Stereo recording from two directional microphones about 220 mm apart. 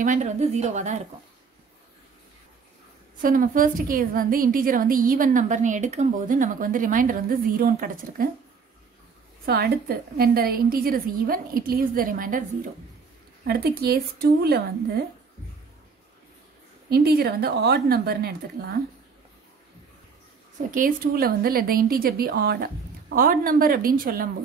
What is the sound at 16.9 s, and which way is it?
Speech, 45° right (ahead or behind).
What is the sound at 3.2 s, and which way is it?
A woman's voice, 40° right (ahead or behind).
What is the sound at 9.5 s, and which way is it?
A woman's voice, 45° right (ahead or behind).